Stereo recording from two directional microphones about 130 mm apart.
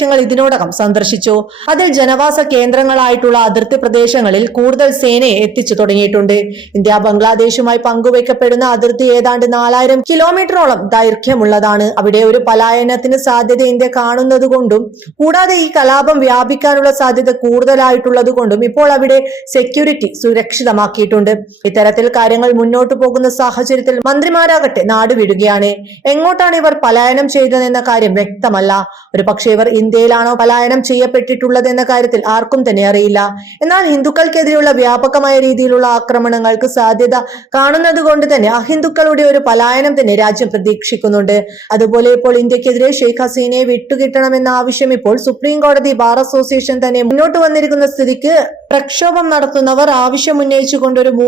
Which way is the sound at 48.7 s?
35° right (ahead or behind).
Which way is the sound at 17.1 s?
20° right (ahead or behind).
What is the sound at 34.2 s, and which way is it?
A man's voice, 25° right (ahead or behind).